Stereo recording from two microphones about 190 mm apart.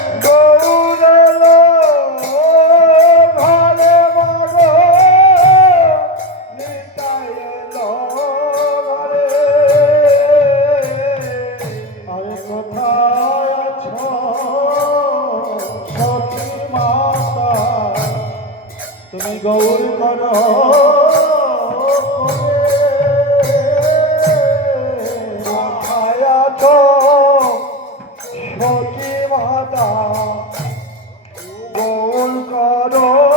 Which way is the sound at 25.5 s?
35° left (ahead or behind).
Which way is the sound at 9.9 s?
30° left (ahead or behind).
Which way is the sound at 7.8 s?
30° left (ahead or behind).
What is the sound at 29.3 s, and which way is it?
Music, 35° left (ahead or behind).